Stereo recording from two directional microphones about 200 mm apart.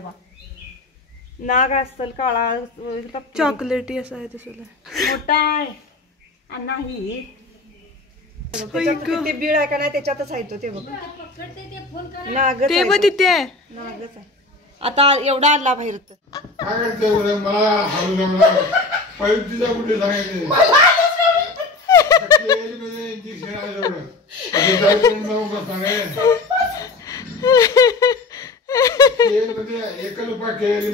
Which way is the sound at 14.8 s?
30° right (ahead or behind).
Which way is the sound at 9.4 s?
50° right (ahead or behind).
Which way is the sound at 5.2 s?
50° left (ahead or behind).